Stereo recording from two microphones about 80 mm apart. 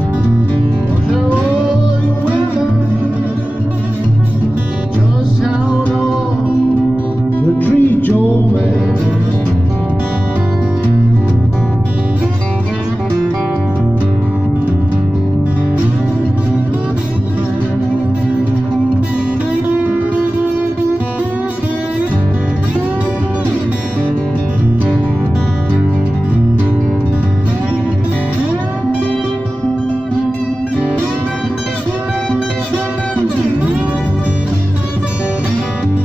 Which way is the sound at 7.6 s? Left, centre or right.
Left.